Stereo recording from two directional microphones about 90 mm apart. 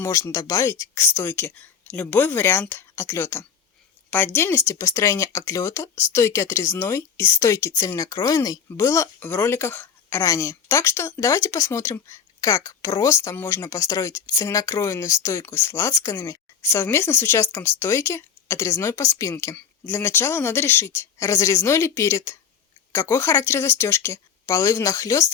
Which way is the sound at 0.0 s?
35° left (ahead or behind).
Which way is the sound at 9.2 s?
25° left (ahead or behind).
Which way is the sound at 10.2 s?
40° left (ahead or behind).